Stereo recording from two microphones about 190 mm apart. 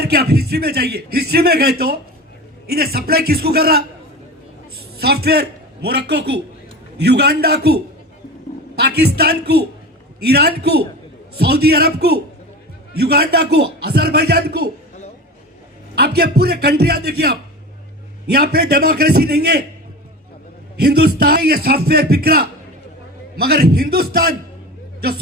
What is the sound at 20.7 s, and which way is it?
A man's voice, 55° right (ahead or behind).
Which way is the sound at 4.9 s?
55° right (ahead or behind).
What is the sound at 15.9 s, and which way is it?
A man's voice, 60° right (ahead or behind).